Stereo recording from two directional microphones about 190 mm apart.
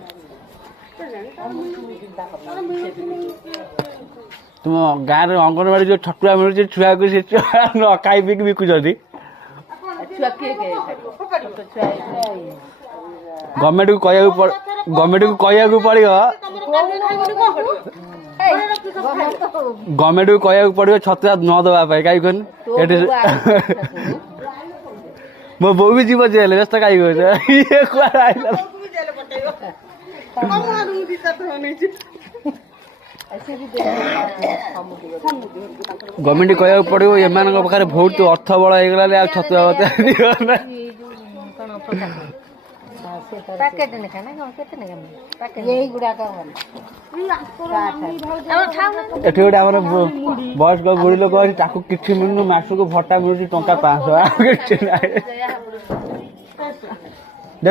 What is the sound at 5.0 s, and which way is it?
Speech, 55° right (ahead or behind).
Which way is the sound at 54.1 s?
45° right (ahead or behind).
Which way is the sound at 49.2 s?
45° right (ahead or behind).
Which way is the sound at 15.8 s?
75° right (ahead or behind).